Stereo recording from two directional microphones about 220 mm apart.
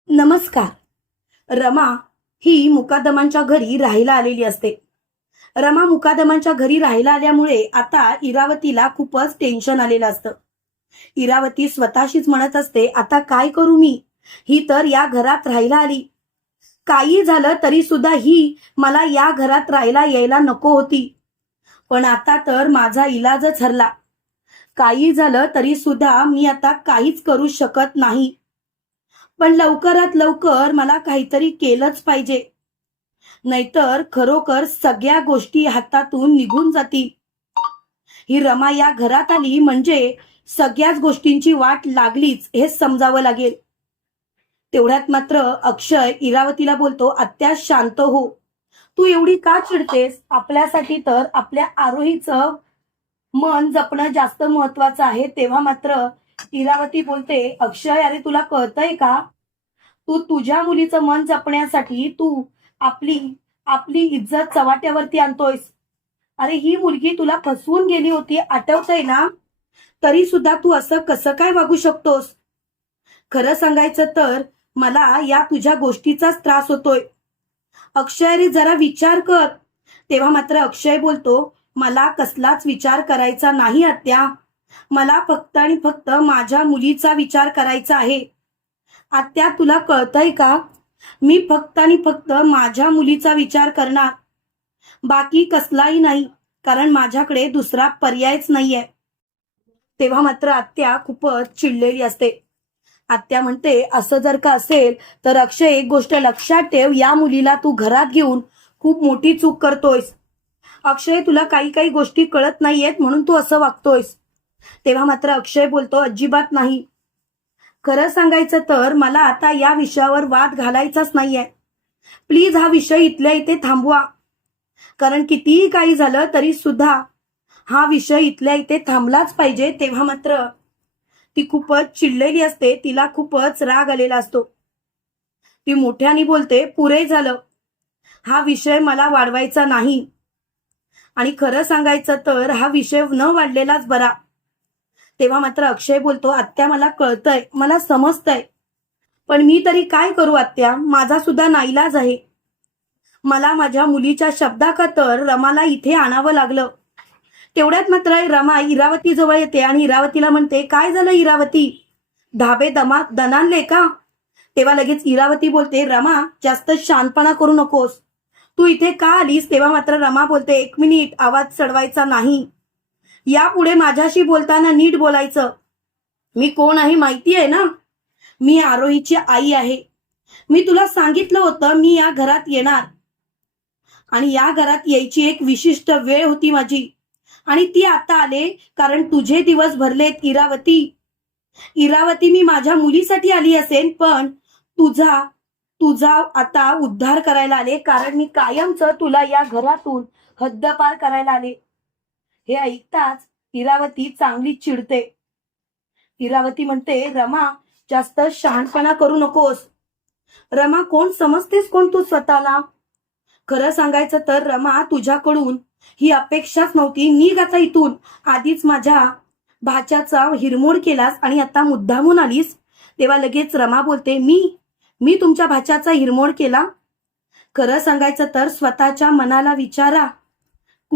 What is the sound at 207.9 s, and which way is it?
Speech, 25° left (ahead or behind).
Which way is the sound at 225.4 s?
25° left (ahead or behind).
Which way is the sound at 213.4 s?
25° left (ahead or behind).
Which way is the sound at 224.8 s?
25° left (ahead or behind).